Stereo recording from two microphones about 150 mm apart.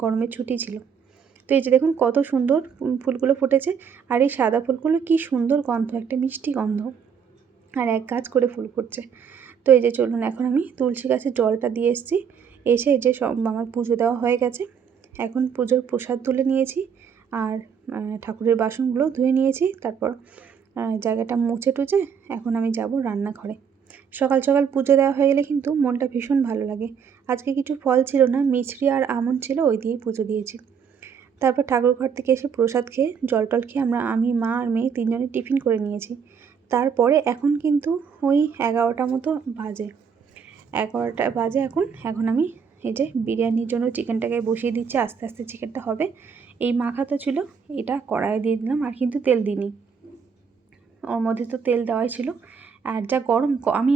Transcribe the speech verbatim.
গরমের ছুটি ছিল। তো এই যে দেখুন কত সুন্দর ফুলগুলো ফুটেছে, আর এই সাদা ফুলগুলো কি সুন্দর গন্ধ, একটা মিষ্টি গন্ধ, আর এক গাছ করে ফুল ফুটছে। তো এই যে চলুন এখন আমি তুলসী গাছে জলটা দিয়ে এসেছি, এসে এই যে সব আমার পুজো দেওয়া হয়ে গেছে। এখন পুজোর প্রসাদ তুলে নিয়েছি আর ঠাকুরের বাসনগুলো ধুয়ে নিয়েছি, তারপর জায়গাটা মুছে টুচে এখন আমি যাব রান্নাঘরে। সকাল সকাল পুজো দেওয়া হয়ে গেলে কিন্তু মনটা ভীষণ ভালো লাগে। আজকে কিছু ফল ছিল না, মিছরি আর আমন্ড ছিল, ওই দিয়েই পুজো দিয়েছি। তারপর ঠাকুর ঘর থেকে এসে প্রসাদ খেয়ে জল টল খেয়ে আমরা আমি মা আর মেয়ে তিনজনে টিফিন করে নিয়েছি। তারপরে এখন কিন্তু ওই এগারোটা মতো বাজে এগারোটা বাজে এখন এখন আমি এই যে বিরিয়ানির জন্য চিকেনটাকে বসিয়ে দিচ্ছি, আস্তে আস্তে চিকেনটা হবে। এই মাখা তো ছিল, এটা কড়াইয়ে দিয়ে দিলাম, আর কিন্তু তেল দিইনি, ওর মধ্যে তো তেল দেওয়াই ছিল। আর যা গরম, আমি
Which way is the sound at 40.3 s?
15° right (ahead or behind).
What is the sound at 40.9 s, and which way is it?
Speech, 15° right (ahead or behind).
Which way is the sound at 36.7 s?
15° right (ahead or behind).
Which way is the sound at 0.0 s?
15° right (ahead or behind).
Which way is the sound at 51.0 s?
5° right (ahead or behind).